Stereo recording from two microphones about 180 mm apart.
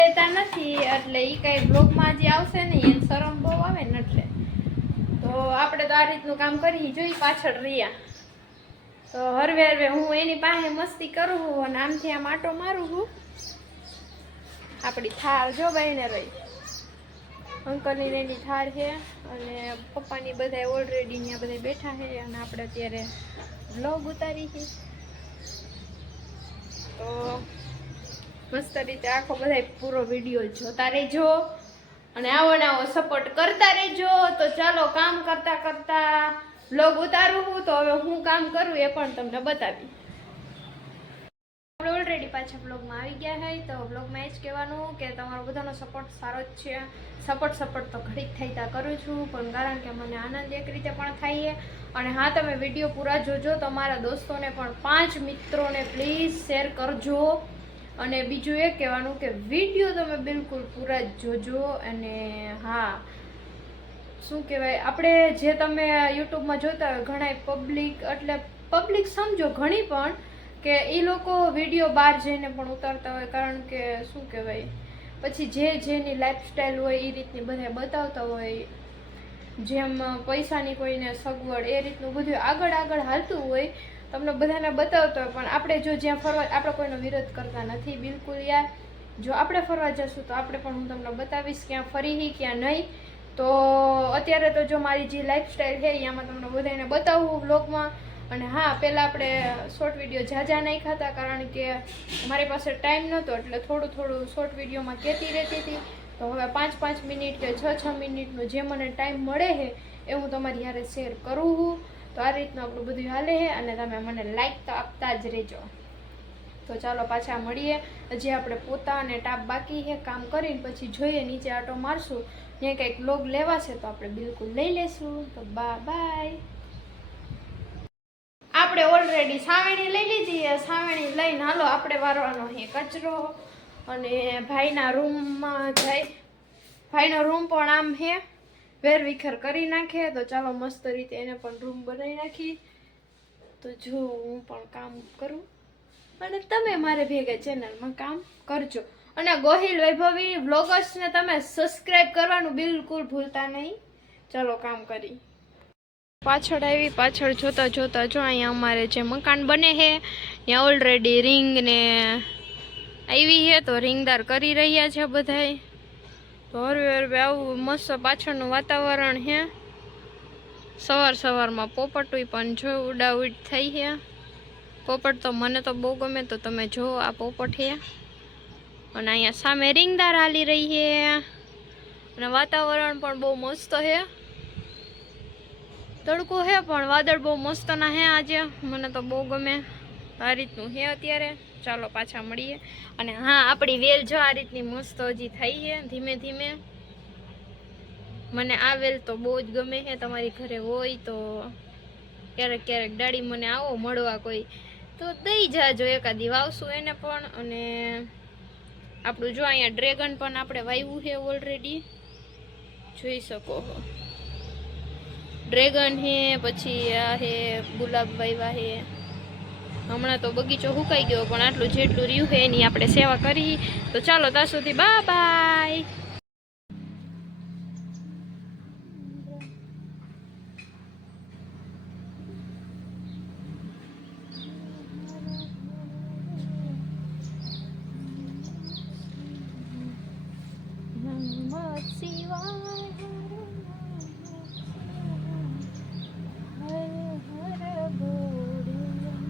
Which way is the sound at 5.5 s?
15° right (ahead or behind).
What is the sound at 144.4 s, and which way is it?
A woman's voice, centre (ahead or behind).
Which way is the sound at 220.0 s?
5° left (ahead or behind).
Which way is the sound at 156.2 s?
5° left (ahead or behind).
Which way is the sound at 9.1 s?
5° right (ahead or behind).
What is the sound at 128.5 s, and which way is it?
A woman's voice, centre (ahead or behind).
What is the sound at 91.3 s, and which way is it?
A woman's voice, 5° right (ahead or behind).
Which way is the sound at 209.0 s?
5° left (ahead or behind).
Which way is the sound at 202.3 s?
10° left (ahead or behind).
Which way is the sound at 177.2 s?
5° left (ahead or behind).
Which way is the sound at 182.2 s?
Centre (ahead or behind).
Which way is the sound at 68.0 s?
5° right (ahead or behind).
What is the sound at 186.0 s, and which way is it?
A woman's voice, centre (ahead or behind).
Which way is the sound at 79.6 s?
10° right (ahead or behind).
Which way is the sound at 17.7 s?
10° right (ahead or behind).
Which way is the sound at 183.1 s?
20° left (ahead or behind).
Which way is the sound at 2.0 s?
10° right (ahead or behind).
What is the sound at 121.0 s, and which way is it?
A woman's voice, 10° right (ahead or behind).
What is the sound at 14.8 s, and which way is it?
A woman's voice, 15° right (ahead or behind).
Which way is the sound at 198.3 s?
5° left (ahead or behind).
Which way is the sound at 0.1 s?
10° right (ahead or behind).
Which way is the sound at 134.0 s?
Centre (ahead or behind).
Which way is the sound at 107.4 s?
5° right (ahead or behind).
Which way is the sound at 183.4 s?
Centre (ahead or behind).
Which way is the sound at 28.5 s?
10° right (ahead or behind).